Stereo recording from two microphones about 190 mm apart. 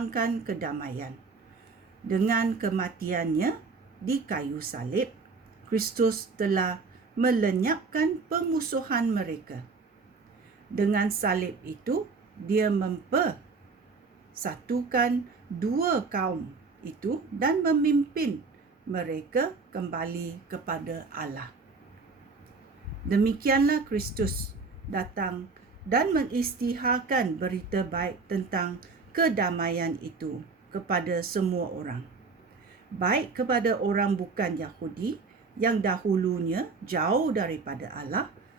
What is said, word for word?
kedamaian. Dengan kematiannya di kayu salib, Kristus telah melenyapkan pemusuhan mereka. Dengan salib itu, dia mempersatukan dua kaum itu dan memimpin mereka kembali kepada Allah. Demikianlah Kristus datang dan mengisytiharkan berita baik tentang kedamaian itu kepada semua orang, baik kepada orang bukan Yahudi yang dahulunya jauh daripada Allah,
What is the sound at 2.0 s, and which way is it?
Speech, 50° right (ahead or behind).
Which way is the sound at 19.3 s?
50° right (ahead or behind).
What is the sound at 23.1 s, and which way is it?
A woman's voice, 50° right (ahead or behind).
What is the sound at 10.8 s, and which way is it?
Speech, 50° right (ahead or behind).